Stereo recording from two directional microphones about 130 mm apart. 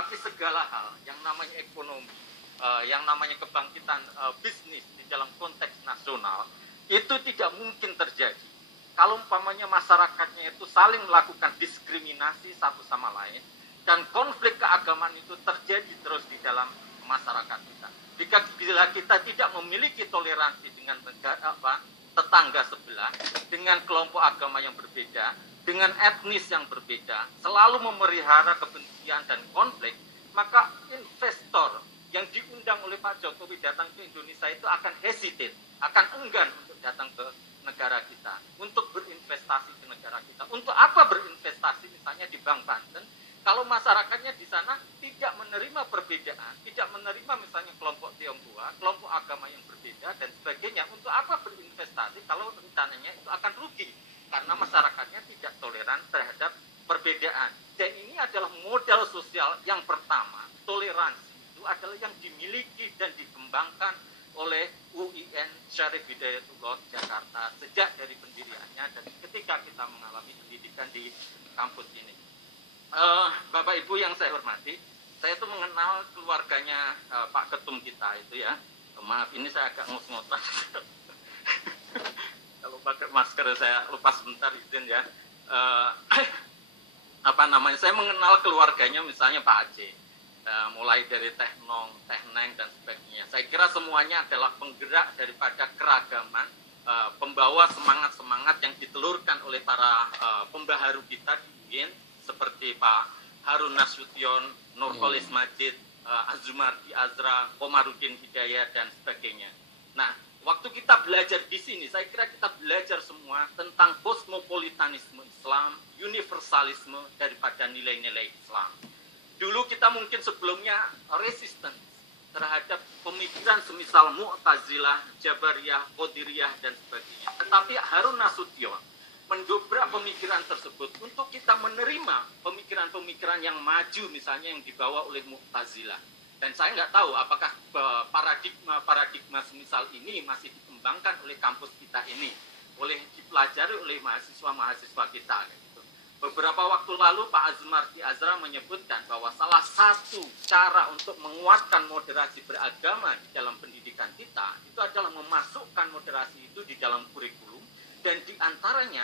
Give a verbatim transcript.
Tapi segala hal yang namanya ekonomi, uh, yang namanya kebangkitan uh, bisnis di dalam konteks nasional, itu tidak mungkin terjadi kalau umpamanya masyarakatnya itu saling melakukan diskriminasi satu sama lain, dan konflik keagamaan itu terjadi terus di dalam masyarakat kita. Jika bila kita tidak memiliki toleransi dengan negara, apa, tetangga sebelah, dengan kelompok agama yang berbeda, dengan etnis yang berbeda, selalu memelihara kebencian dan konflik, maka investor yang diundang oleh Pak Jokowi datang ke Indonesia itu akan hesitate, akan enggan untuk datang ke negara kita, untuk berinvestasi ke negara kita. Untuk apa berinvestasi misalnya di Bank Banten, kalau masyarakatnya di sana tidak menerima perbedaan, tidak menerima misalnya kelompok Tionghoa, kelompok agama yang berbeda dan sebagainya, untuk apa berinvestasi kalau rencananya itu akan rugi, karena masyarakatnya tidak toleran terhadap perbedaan. Dan ini adalah modal sosial yang pertama, toleransi itu adalah yang dimiliki dan dikembangkan oleh U I N Syarif Hidayatullah Jakarta sejak dari pendiriannya dan ketika kita mengalami pendidikan di kampus ini. Uh, Bapak Ibu yang saya hormati, saya itu mengenal keluarganya uh, Pak Ketum kita itu ya. Uh, maaf ini saya agak ngos-ngotas. Kalau pakai masker saya lepas sebentar izin ya. Uh, apa namanya? Saya mengenal keluarganya misalnya Pak Aceh. Uh, mulai dari Teh Nong, Teh Neng dan sebagainya. Saya kira semuanya adalah penggerak daripada keragaman, uh, pembawa semangat-semangat yang ditelurkan oleh para uh, pembaharu kita di U I N seperti Pak Harun Nasution, Nurholis Majid, uh, Azumardi Azra, Komarudin Hidayat dan sebagainya. Nah, waktu kita belajar di sini, saya kira kita belajar semua tentang kosmopolitanisme Islam, universalisme daripada nilai-nilai Islam. Dulu kita mungkin sebelumnya resisten terhadap pemikiran semisal Mu'tazilah, Jabariyah, Qadiriyah, dan sebagainya. Tetapi Harun Nasution mendobrak pemikiran tersebut untuk kita menerima pemikiran-pemikiran yang maju, misalnya yang dibawa oleh Mu'tazilah. Dan saya nggak tahu apakah paradigma-paradigma semisal ini masih dikembangkan oleh kampus kita ini, oleh dipelajari oleh mahasiswa-mahasiswa kita. Beberapa waktu lalu Pak Azumardi Azra menyebutkan bahwa salah satu cara untuk menguatkan moderasi beragama di dalam pendidikan kita itu adalah memasukkan moderasi itu di dalam kurikulum, dan diantaranya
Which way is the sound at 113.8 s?
45° right (ahead or behind).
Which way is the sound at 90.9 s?
40° right (ahead or behind).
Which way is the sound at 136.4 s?
40° right (ahead or behind).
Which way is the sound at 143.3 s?
40° right (ahead or behind).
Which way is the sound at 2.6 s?
45° right (ahead or behind).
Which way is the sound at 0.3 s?
25° right (ahead or behind).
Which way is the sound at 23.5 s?
40° right (ahead or behind).